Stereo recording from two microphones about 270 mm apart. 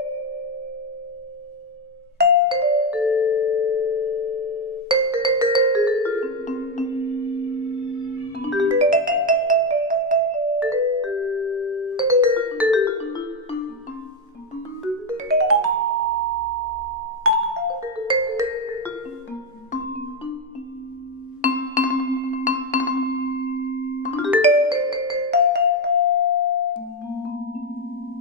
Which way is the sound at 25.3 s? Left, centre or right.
Right.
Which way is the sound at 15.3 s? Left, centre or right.
Right.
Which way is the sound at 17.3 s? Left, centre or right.
Right.